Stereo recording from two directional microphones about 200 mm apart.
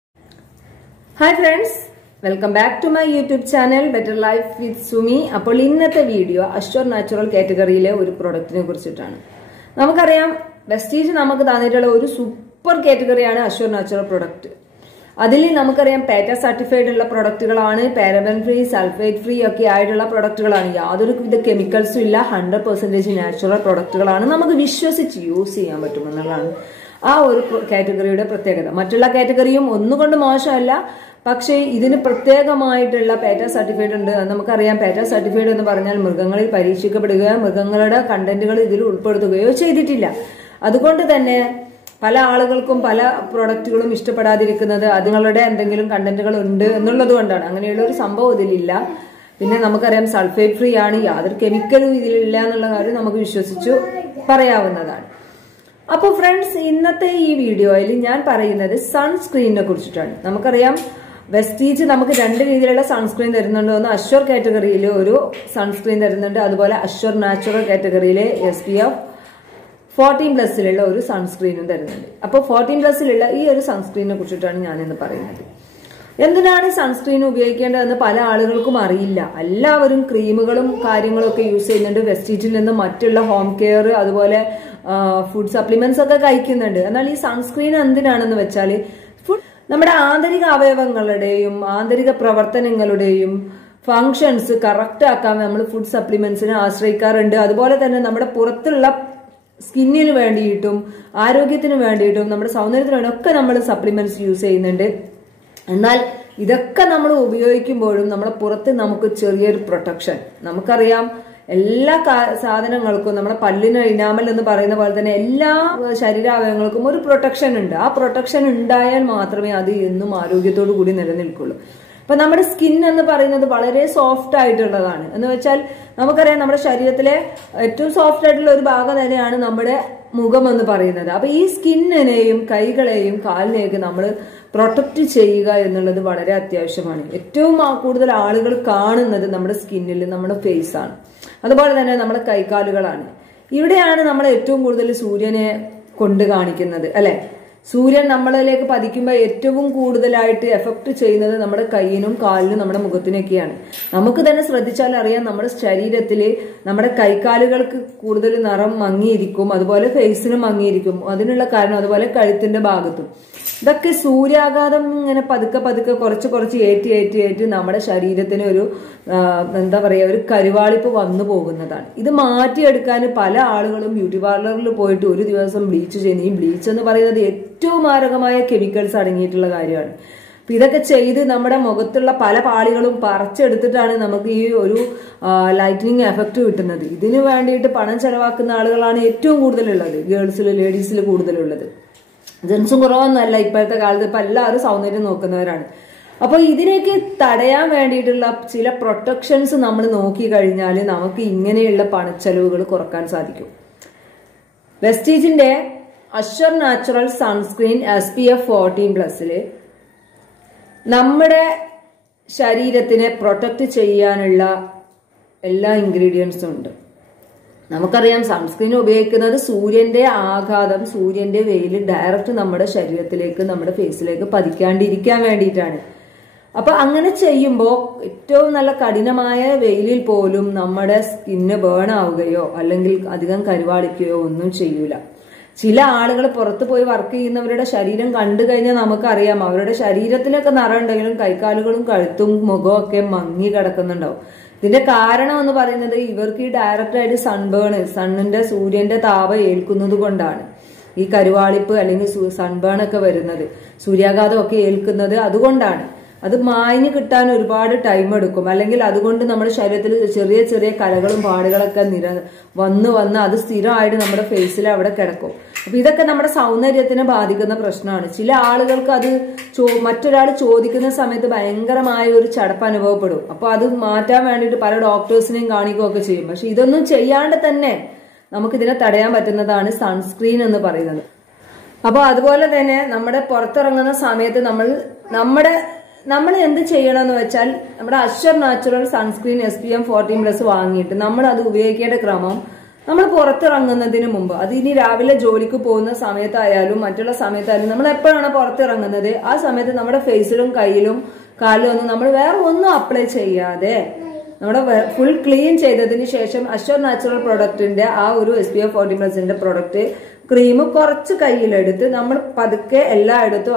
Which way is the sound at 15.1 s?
15° right (ahead or behind).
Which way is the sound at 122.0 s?
15° right (ahead or behind).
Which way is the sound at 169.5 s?
15° right (ahead or behind).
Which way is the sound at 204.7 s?
10° right (ahead or behind).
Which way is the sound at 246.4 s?
15° right (ahead or behind).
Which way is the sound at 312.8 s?
10° right (ahead or behind).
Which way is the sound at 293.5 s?
10° right (ahead or behind).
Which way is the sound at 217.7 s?
10° right (ahead or behind).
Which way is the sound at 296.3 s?
10° right (ahead or behind).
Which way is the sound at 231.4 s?
10° right (ahead or behind).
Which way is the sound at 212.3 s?
10° right (ahead or behind).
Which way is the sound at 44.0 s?
15° right (ahead or behind).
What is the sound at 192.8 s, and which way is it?
A woman's voice, 10° right (ahead or behind).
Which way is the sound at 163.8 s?
15° right (ahead or behind).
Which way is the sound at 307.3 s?
15° right (ahead or behind).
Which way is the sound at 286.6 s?
10° right (ahead or behind).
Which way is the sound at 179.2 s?
15° right (ahead or behind).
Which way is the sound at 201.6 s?
10° right (ahead or behind).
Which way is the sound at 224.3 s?
15° right (ahead or behind).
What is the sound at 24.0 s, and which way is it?
A woman's voice, 15° right (ahead or behind).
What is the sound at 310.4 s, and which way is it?
A woman's voice, 15° right (ahead or behind).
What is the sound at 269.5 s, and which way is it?
A woman's voice, 15° right (ahead or behind).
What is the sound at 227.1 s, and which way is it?
A woman's voice, 10° right (ahead or behind).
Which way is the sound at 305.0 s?
10° right (ahead or behind).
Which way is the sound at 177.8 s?
10° right (ahead or behind).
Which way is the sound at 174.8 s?
15° right (ahead or behind).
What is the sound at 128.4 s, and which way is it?
A woman's voice, 15° right (ahead or behind).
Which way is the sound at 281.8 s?
15° right (ahead or behind).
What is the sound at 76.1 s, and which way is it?
A woman's voice, 15° right (ahead or behind).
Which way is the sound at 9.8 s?
15° right (ahead or behind).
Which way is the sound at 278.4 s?
10° right (ahead or behind).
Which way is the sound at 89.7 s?
10° right (ahead or behind).